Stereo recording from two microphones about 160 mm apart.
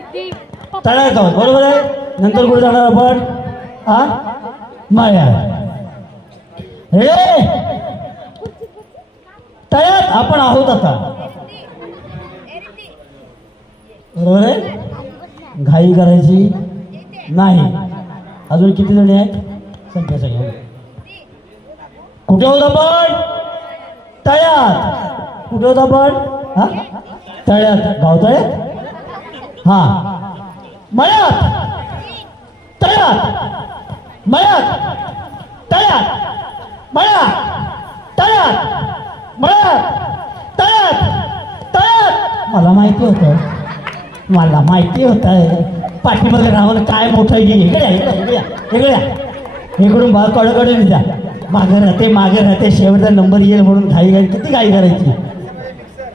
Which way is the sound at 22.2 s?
25° left (ahead or behind).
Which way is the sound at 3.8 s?
25° left (ahead or behind).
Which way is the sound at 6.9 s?
25° left (ahead or behind).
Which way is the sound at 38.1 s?
25° left (ahead or behind).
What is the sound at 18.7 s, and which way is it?
Speech, 25° left (ahead or behind).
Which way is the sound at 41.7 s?
25° left (ahead or behind).